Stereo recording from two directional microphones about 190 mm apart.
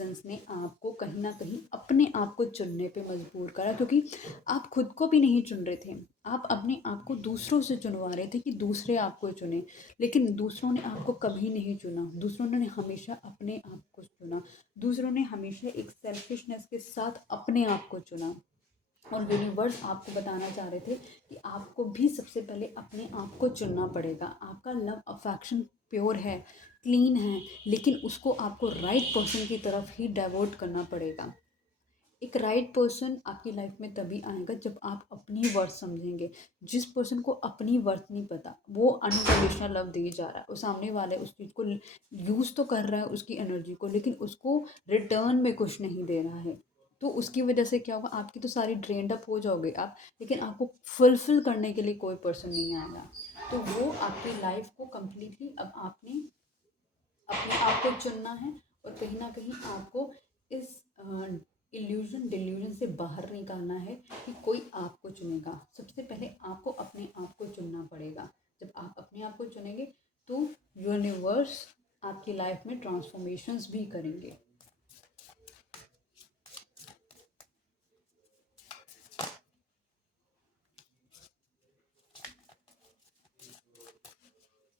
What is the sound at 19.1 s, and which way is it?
Speech, 40° left (ahead or behind).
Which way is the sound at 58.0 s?
30° left (ahead or behind).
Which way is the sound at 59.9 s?
35° left (ahead or behind).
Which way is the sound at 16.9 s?
40° left (ahead or behind).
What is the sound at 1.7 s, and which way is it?
Speech, 40° left (ahead or behind).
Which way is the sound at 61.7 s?
35° left (ahead or behind).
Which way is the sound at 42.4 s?
40° left (ahead or behind).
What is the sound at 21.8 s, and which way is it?
Speech, 40° left (ahead or behind).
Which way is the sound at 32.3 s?
40° left (ahead or behind).